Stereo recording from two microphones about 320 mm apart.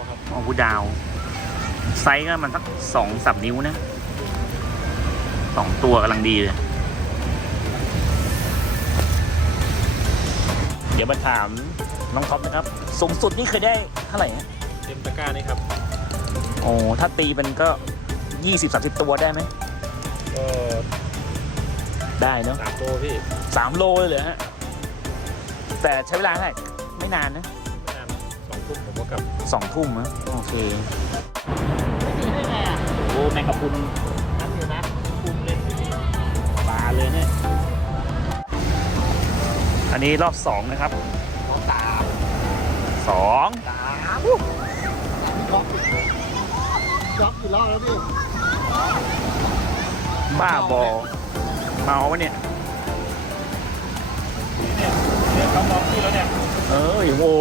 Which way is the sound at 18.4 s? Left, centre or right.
Centre.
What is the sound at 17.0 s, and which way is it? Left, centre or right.
Speech, centre.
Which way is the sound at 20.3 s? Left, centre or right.
Left.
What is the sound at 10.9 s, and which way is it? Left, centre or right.
Speech, centre.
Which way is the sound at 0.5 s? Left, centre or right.
Centre.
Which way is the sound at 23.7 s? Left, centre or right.
Centre.